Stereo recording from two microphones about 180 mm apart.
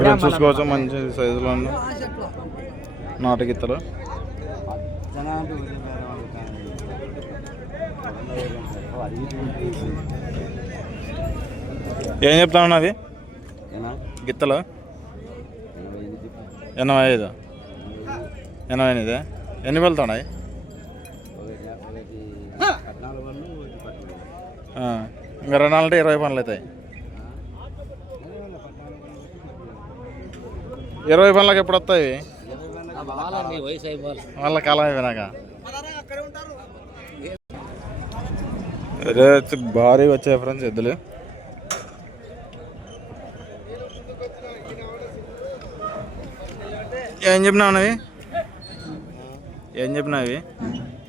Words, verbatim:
ఇక్కడ చూసుకోవచ్చు మంచి సైజులో నాటుగిత్తలు. ఏం చెప్తా ఉన్నది గిత్తలు? ఎనభై ఐదు ఎనభై ఎనిమిది. ఎన్ని వెళ్తున్నాయి? ఇంకా రెండు నాలుగు అంటే ఇరవై పనులు అవుతాయి. ఇరవై పనులకు ఎప్పుడు వస్తాయి? వాళ్ళ కాలం అయిపోయినాక. భారీ వచ్చాయి ఫ్రెండ్స్ ఎద్దులు. ఏం చెప్పినావు అవి? ఏం చెప్పినావి?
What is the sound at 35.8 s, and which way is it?
Vehicle, 55° left (ahead or behind).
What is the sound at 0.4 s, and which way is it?
A man's voice, centre (ahead or behind).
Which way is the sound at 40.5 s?
10° right (ahead or behind).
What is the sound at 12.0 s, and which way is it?
A man's voice, 5° left (ahead or behind).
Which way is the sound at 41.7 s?
35° right (ahead or behind).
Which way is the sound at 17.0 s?
5° left (ahead or behind).